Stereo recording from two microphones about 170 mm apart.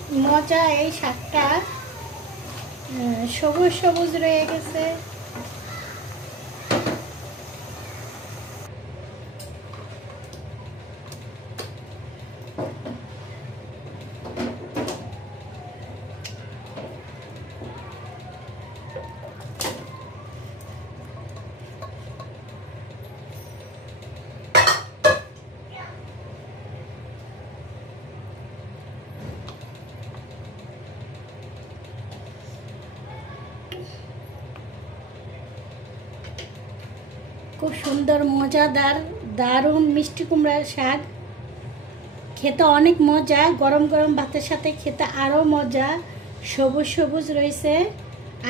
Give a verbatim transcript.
মজা এই শাকটা সবুজ সবুজ রয়ে গেছে। খুব সুন্দর মজাদার দারুণ মিষ্টি কুমড়ার শাক, খেতে অনেক মজা, গরম গরম ভাতের সাথে খেতে আরও মজা, সবুজ সবুজ রয়েছে।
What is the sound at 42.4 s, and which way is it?
A woman's voice, 55° right (ahead or behind).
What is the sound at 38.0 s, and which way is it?
A woman's voice, 60° right (ahead or behind).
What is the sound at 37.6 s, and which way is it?
A woman's voice, 40° right (ahead or behind).